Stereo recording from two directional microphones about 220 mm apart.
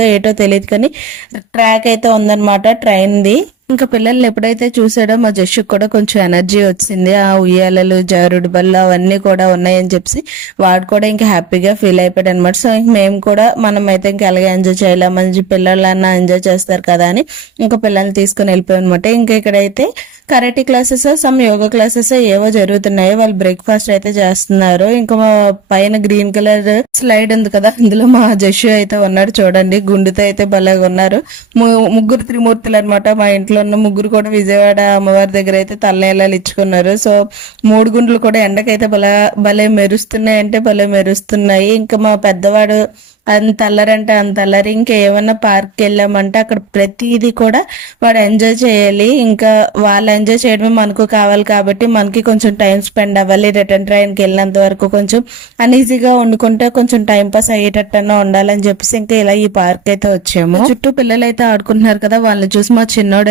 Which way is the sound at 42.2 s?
35° right (ahead or behind).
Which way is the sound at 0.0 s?
30° right (ahead or behind).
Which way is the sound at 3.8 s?
40° right (ahead or behind).